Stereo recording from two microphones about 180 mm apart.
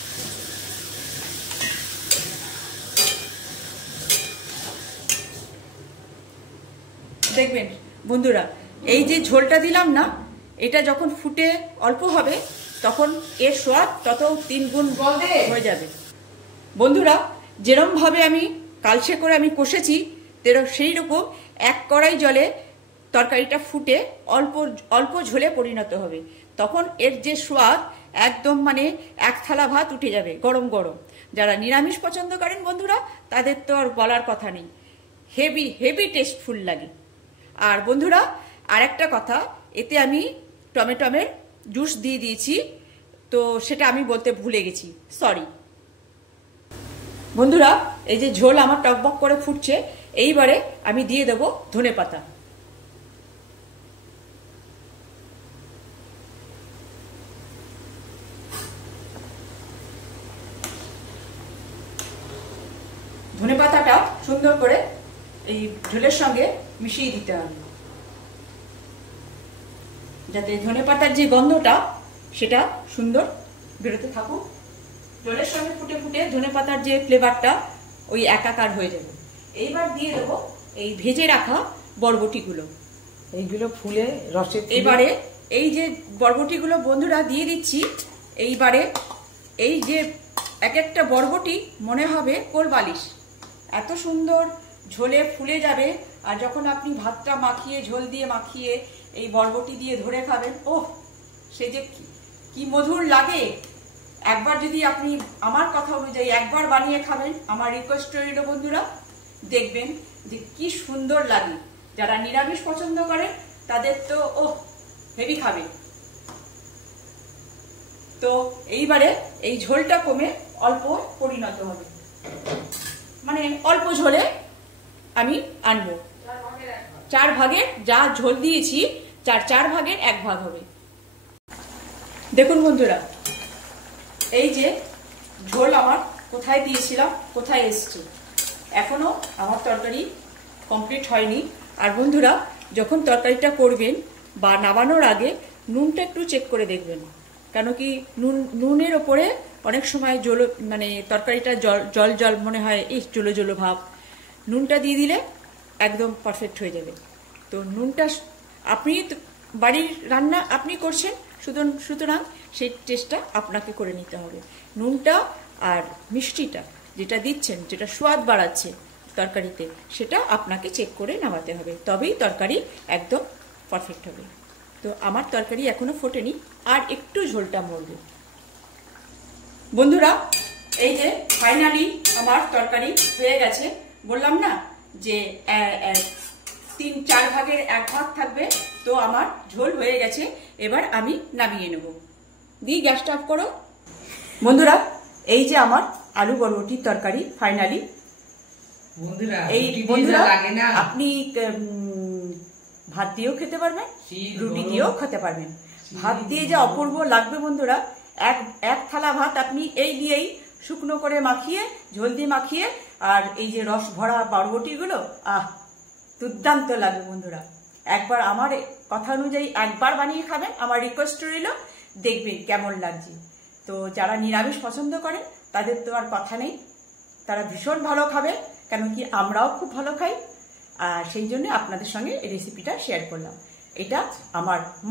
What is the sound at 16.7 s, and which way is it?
A woman's voice, 35° right (ahead or behind).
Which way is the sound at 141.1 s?
80° right.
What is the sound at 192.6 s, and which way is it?
A woman's voice, 30° right (ahead or behind).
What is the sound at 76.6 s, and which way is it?
A woman's voice, 40° right (ahead or behind).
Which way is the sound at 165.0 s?
50° right (ahead or behind).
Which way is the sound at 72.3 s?
45° right (ahead or behind).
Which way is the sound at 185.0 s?
70° right (ahead or behind).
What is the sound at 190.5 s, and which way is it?
A woman's voice, 70° right (ahead or behind).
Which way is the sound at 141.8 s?
50° right (ahead or behind).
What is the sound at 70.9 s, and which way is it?
A woman's voice, 55° right (ahead or behind).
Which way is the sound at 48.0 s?
50° right (ahead or behind).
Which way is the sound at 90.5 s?
65° right (ahead or behind).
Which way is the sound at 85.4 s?
70° right (ahead or behind).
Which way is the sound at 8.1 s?
55° right (ahead or behind).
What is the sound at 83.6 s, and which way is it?
Speech, 10° left (ahead or behind).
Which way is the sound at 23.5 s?
50° right (ahead or behind).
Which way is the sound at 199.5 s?
10° right (ahead or behind).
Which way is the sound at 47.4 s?
25° right (ahead or behind).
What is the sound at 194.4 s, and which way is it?
A woman's voice, 15° right (ahead or behind).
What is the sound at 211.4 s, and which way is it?
A woman's voice, 10° right (ahead or behind).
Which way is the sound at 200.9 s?
15° right (ahead or behind).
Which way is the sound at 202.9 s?
10° right (ahead or behind).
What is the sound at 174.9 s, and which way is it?
A woman's voice, 55° right (ahead or behind).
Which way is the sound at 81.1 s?
40° right (ahead or behind).